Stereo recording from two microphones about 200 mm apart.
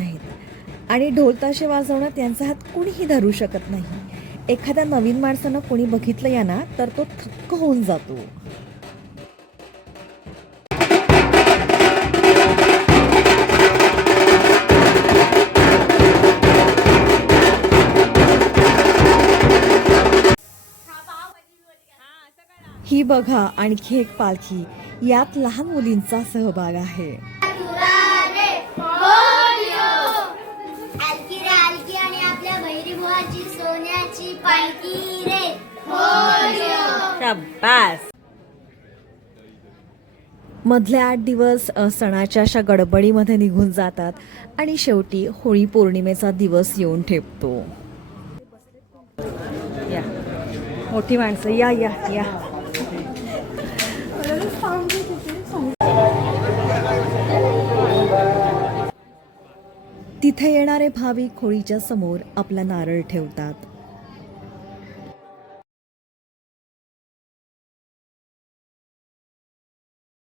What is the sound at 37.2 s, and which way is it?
Speech, 10° left (ahead or behind).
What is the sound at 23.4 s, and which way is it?
A woman's voice, 60° right (ahead or behind).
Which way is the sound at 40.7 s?
55° right (ahead or behind).